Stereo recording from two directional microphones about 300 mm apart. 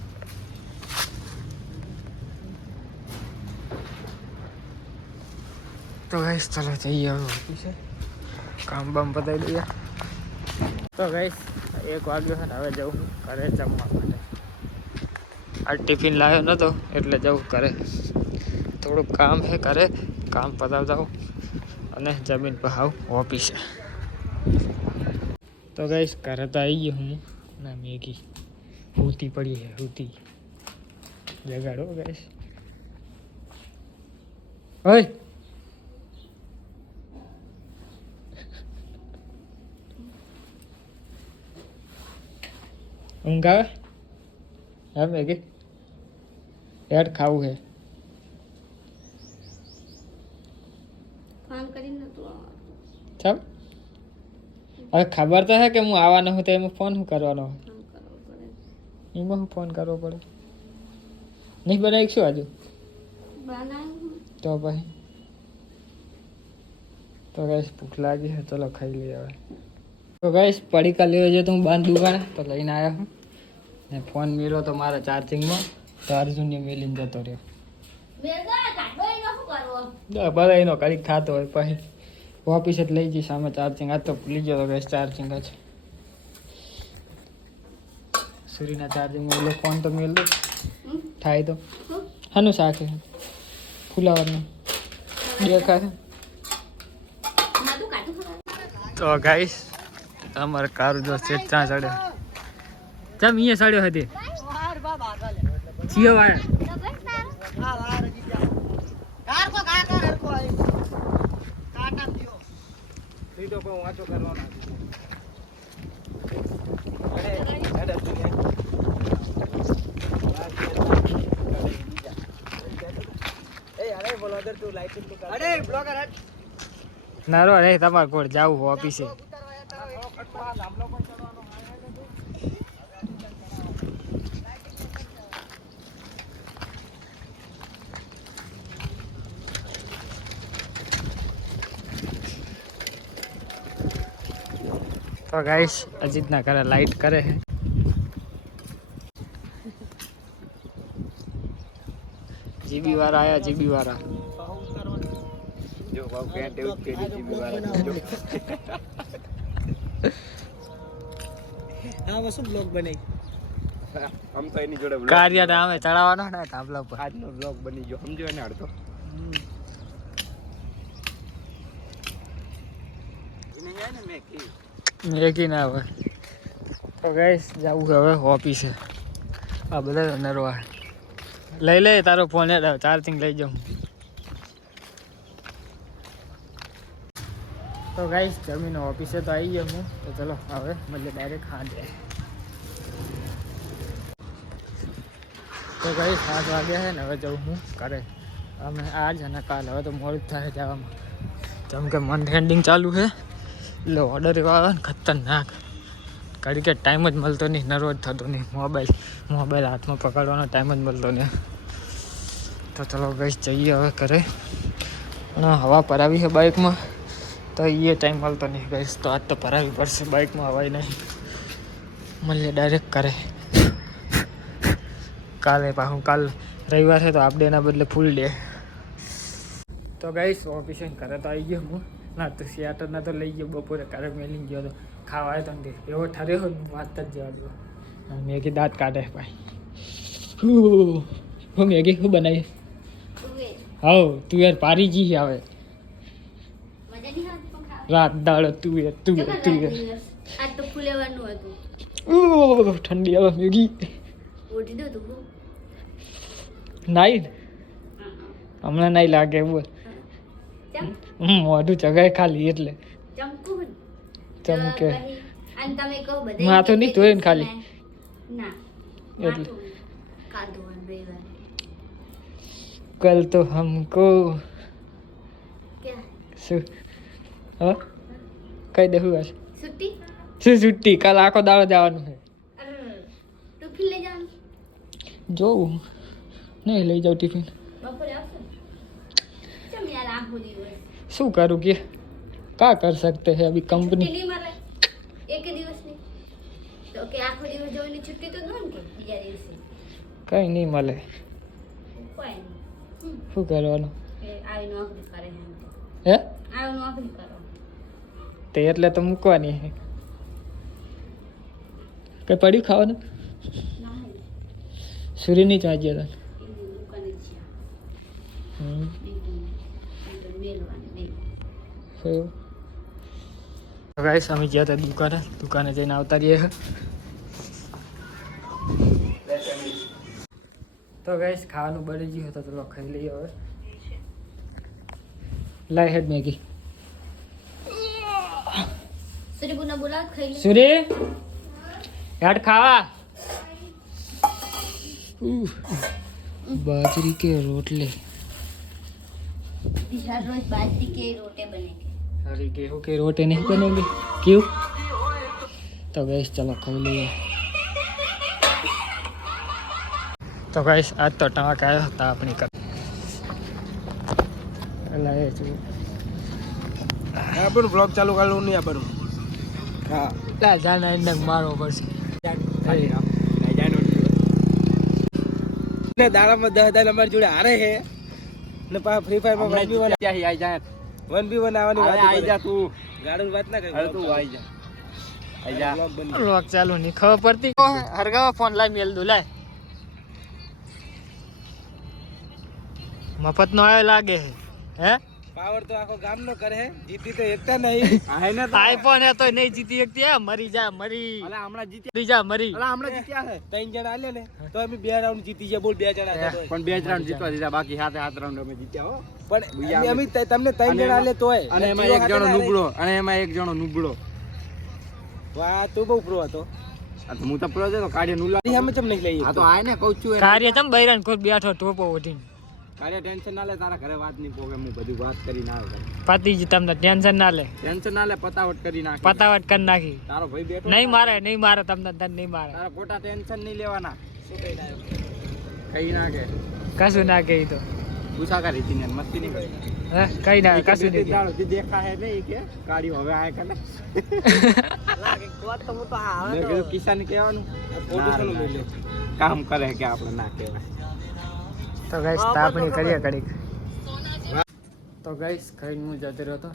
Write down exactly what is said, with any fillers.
તો ગાઈસ ચાલો જઈએ હવે કામ બામ પતાવી દઈએ. તો ગાઈસ એક વાગ્યો છે ને હવે જવું ઘરે જમવા માટે. આ ટિફિન લાવ્યો નતો એટલે જવું ઘરે. થોડુંક કામ છે ઘરે, કામ પતાવતા આવું અને જમીન પર આવું ઓફિસે. તો ગાઈસ ઘરે તો આવી ગયો હું ના મેગી હુતી પડી છે હુતી જગાડો ગાઈસ. ઓય ઊંઘ આવે? હા મેગી યાર ખાવું છે. ચાલ હવે ખબર તો હે કે હું આવવાનો હું તો એમાં ફોન શું કરવાનો? એમાં હું ફોન કરવો પડે? નહીં બનાવી શું હજુ? તો ભાઈ તો ગાઈસ ભૂખ લાગી છે, ચલો ખાઈ લઈએ હવે. તો ગાઈસ પડીકા લેવા જતો હું બાંધ દુકાને તો લઈને આવ્યા હું ને ફોન મેળ્યો તો મારા ચાર્જિંગમાં તો અર્જુનને મેલીને જતો રહ્યો. બધા એનો કડીક થતો હોય પછી ઓફિસ જ લઈ જઈશ સામે ચાર્જિંગ. આ તો ભૂલી ગયો તો ગાઈસ ચાર્જિંગ જ સૂરીના ચાર્જિંગમાં એટલે ફોન તો મેળ દો થાય તો. હાનું શાક છે? ફુલાવરનું દેખાય. તો ગાઈસ અમારે કારું જો સેટ ચા ચડે ચમ અહીંયા ચડ્યો હતી ચિયો વાય કાર કો કા કા હરકો આઈ કાટા દિયો સીધો કો વાંચો કરવાનો અરે અરે એ અરે બ્લોગર તું લાઈટિંગ તો અરે બ્લોગર હટ નારો અરે તમાર કોડ જાવું ઓફિસે. તો ગાઈસ અજીતના ઘરે લાઈટ કરે છે. જીબી વાળા આયા જીબી વાળા જો બાપ પેન્ટ એવું કે જીબી વાળા જો આ વસુ બ્લોગ બની હમ તો એની જોડે કાર્ય નામે ચડાવવાનો ને થાંભલા પર આજનો બ્લોગ બની ગયો સમજો ને અડધો. એને જાય ને મેકી મેકી ના આવે. તો ગાઈસ જાવું હવે ઓફિસે. આ બધા નરવા લઈ લે તારો ફોન ચાર્જિંગ લઈ જાઉં. તો ગાઈસ જમીને ઓફિસે તો આવી ગયો હું તો ચલો હવે મતલબ ડાયરેક્ટ ખાધે. તો ગાઈસ સાત વાગ્યા છે ને હવે જવું હું કરે અમે આજ અને કાલ. હવે તો મોડું થાય જવામાં જેમ કે મંથ એન્ડિંગ ચાલુ છે એટલે ઓર્ડર એવા આવે ને ખતરનાક કારણ કે ટાઈમ જ મળતો નહીં, નર્વસ થતો નહીં. મોબાઈલ મોબાઈલ હાથમાં પકડવાનો ટાઈમ જ મળતો નહીં. તો ચલો ગાઈસ જઈએ હવે ઘરે. અને હવા ભરાવી છે બાઇકમાં તો એ ટાઈમ મળતો નહીં ગાઈસ. તો આજ તો ભરાવી પડશે બાઇકમાં હવાય નહીં મળીએ ડાયરેક્ટ કરે. કાલે પાછું કાલ રવિવાર છે તો હાફ ડેના બદલે ફૂલ ડે. તો ગાઈસ ઓફિસે ઘરે તો આવી ગયો હું ના તો સિયાટરના તો લઈ ગયો બપોરે ઘરે મેલી ગયો તો ખાવા આવ્યો તો નથી એવો ઠર્યો હોય વાત જ જવા દો. મેગી દાંત કાઢે ભાઈ. હું મેગી શું બનાવી? હા તું યાર પારી જી આવે મજા નહીં આવતી પણ ખાવા રાત દાળ તું યાર તું તું આ તો ફૂલેવાનું હતું ઓ ઠંડી આવે મેગી ઉઠી દો તું નાઈ હમણાં નહીં લાગે બોલ મોઢું ચગાય ખાલી એટલે ચમકું ચમકે અને તમે કહો બધે માથું નહીં ધોય ને ખાલી ના એટલે કાદો રેવા कल तो हमको क्या सु हाँ कई दे हुआ छुट्टी सु छुट्टी कल आखो दाड़ो जवानुं है टिफिन ले जान जो नहीं ले जाओ टिफिन बपोरे आवशे चम यार आखो दिवस શું કરું કે क्या कर सकते हैं अभी कंपनी नहीं मारे एक दिवस नहीं तो के आखो दिवस जोनी छुट्टी तो दो ने बीजा दिवसे कई नहीं મળે કોઈ શું કરવાનું આવી નોકરી કરે હે આવી નોકરી કરો તે એટલે તો મૂકવાની હે કે પડ્યું ખાવાનું સૂર્ય ની ચાજ્યા હતા હમ ગાઈસ અમે ગયા હતા દુકાને દુકાને જઈને આવતા રહીએ તો ગાઈસ ખાવાનું બળી ગયું હતું તો ખાઈ લઈએ હવે લાઈ હેડ મેગી સૂર્ય બુના બોલા ખાઈ લે સૂર્ય હેડ ખાવા बाजरी के रोटले हर रोज बाजरी के रोटे बनेंगे अरे गेहूं के रोटे नहीं बनेंगे क्यों तो गाइस चलो खा लिए तो गाइस आज तो टाँक आया था अपनी कर लाए जो अपन ब्लॉग चालू कर लो नहीं अपन हां ला जाना इंडक मारो बस खाली ना जानो ने दाड़ा में दस हजार हमारे जोड़े आ रहे हैं ने पा फ्री फायर में वन बी वन क्या ही आई जा वन बी वन आवानी बात आई जा तू गाड़ी बात ना कर अरे तू आई जा आई जा ब्लॉग चालू नहीं खबर पड़ती हरगा फोन ला मेल दुलाय मफत नो आयो लागे है हैं पावर तो आखो गाम नो करे है जीती तो एकता नहीं है ना तो आईफोन है तो नहीं जीती एकती है मरी जा मरी अला हमला जीती मरी जा मरी अला हमला जीत्या है तीन जण आले ने तो અમે બે રાઉન્ડ જીતી છે બોલ બે જણ હતા તો પણ બે રાઉન્ડ જીતવા દીધા બાકી સાત સાત રાઉન્ડ અમે જીત્યા હો પણ અમે તમને ત્રણ જણ આલે તોય અને એમાં એક જણો નુબળો અને એમાં એક જણો નુબળો વાહ તું બહુ પ્રો હતો આ તો હું તો પ્રો છે તો કાર્ય નુલા અમે ચમ નહીં લઈએ આ તો આય ને કહું છું કાર્ય ચમ બૈરાન કોઈ બેઠો ટોપો ઓઢીને કાર્ય ટેન્શન ના લે તારા ઘરે વાત નહીં પોગે હું બધી વાત કરી ના આવે પતિજી તમને ટેન્શન ના લે ટેન્શન ના લે પતાવટ કરી નાખી પતાવટ કરી નાખી તારો ભાઈ બેઠો નહીં મારે નહીં મારે તમને તન નહીં મારે તારા ખોટા ટેન્શન નહીં લેવાના શું કહી નાખ્યો કઈ ના કે કશું ના કહી તો ગુસ્સા કરી હતી ને મસ્તી નહીં કરી હે કઈ ના કશું નહીં દાડો જે દેખા હે નહીં કે કાઢ્યો હવે આય કને લાગે વાત તો હું તો આવે તો કિસાન કહેવાનું ફોટો સનો મેલ્યો કામ કરે કે આપણે ના કહેવાય तो गाइस तापणी करिए कड़ीक तो गाइस खाई मु जाते रहो तो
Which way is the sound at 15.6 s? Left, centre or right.
Centre.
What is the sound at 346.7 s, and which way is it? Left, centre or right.
Speech, centre.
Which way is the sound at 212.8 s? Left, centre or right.
Centre.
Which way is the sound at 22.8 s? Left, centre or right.
Centre.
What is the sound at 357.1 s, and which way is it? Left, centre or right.
Giggle, centre.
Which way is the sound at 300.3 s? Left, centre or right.
Centre.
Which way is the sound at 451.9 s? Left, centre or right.
Centre.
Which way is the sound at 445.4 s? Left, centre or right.
Centre.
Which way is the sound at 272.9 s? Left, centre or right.
Centre.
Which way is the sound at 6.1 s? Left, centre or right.
Centre.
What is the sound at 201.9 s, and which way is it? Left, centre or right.
Speech, centre.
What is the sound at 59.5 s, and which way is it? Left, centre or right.
Speech, centre.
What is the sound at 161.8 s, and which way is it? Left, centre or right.
Music, left.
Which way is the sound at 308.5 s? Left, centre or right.
Centre.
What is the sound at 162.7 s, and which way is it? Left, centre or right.
Speech, left.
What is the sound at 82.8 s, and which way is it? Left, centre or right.
Speech, centre.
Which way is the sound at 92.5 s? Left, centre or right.
Centre.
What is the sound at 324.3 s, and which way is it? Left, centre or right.
Speech, left.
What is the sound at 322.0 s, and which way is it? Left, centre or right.
Speech, centre.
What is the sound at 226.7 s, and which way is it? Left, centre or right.
Speech, left.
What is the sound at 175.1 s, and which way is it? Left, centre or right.
Speech, centre.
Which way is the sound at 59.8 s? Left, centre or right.
Centre.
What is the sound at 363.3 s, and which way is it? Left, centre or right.
Vehicle, centre.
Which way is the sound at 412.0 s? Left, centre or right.
Left.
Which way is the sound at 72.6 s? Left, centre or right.
Centre.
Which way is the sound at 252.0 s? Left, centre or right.
Centre.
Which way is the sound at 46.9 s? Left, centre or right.
Centre.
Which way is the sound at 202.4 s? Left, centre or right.
Left.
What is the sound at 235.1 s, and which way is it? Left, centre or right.
A man's voice, centre.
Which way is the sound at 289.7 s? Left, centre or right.
Centre.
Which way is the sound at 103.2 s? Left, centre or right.
Centre.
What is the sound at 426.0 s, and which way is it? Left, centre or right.
Speech, left.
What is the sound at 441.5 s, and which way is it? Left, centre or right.
Speech, right.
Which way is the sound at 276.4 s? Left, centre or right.
Centre.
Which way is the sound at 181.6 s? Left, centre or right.
Left.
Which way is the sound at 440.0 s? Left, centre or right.
Left.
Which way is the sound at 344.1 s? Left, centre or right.
Centre.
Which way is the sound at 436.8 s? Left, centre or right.
Left.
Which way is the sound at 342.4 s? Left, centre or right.
Centre.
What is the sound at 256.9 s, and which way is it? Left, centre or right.
Speech, centre.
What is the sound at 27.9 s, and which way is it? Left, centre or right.
Speech, centre.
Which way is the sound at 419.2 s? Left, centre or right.
Right.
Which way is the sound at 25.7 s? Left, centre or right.
Centre.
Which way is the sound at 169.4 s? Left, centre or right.
Left.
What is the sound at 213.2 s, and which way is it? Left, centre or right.
Speech, centre.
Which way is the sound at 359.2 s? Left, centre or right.
Centre.